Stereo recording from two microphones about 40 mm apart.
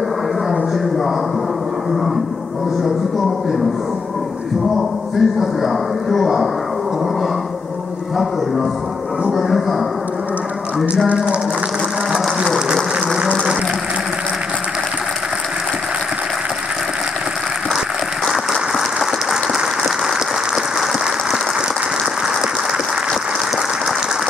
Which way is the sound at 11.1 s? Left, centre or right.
Right.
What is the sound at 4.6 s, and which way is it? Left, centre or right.
A man's voice, centre.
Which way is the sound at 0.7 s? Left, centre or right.
Centre.